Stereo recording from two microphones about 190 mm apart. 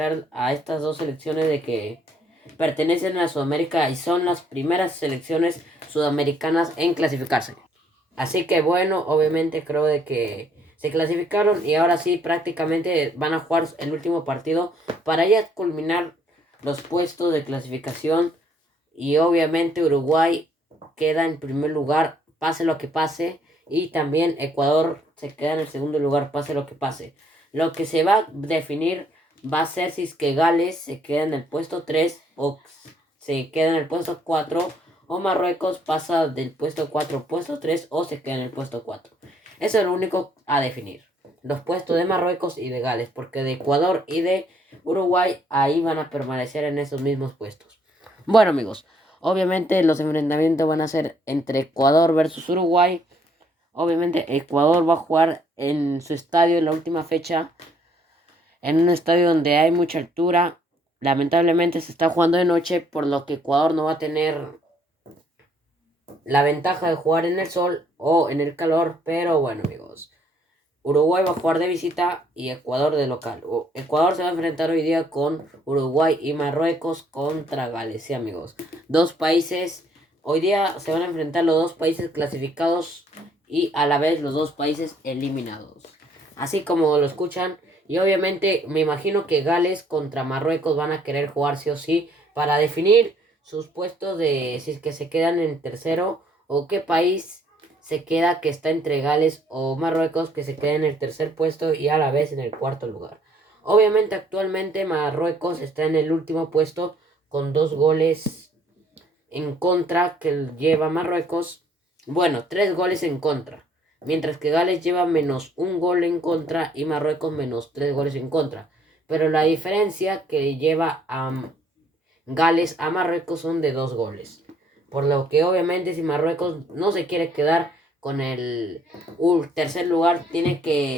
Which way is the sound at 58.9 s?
50° right (ahead or behind).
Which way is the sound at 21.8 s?
Centre (ahead or behind).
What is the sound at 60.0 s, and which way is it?
Speech, 35° right (ahead or behind).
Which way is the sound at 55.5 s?
15° left (ahead or behind).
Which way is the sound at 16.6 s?
15° left (ahead or behind).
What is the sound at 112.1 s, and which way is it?
Speech, 5° left (ahead or behind).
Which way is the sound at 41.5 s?
10° right (ahead or behind).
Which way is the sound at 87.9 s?
10° right (ahead or behind).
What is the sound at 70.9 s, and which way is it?
Speech, centre (ahead or behind).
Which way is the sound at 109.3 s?
10° right (ahead or behind).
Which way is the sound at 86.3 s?
15° left (ahead or behind).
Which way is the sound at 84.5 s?
40° left (ahead or behind).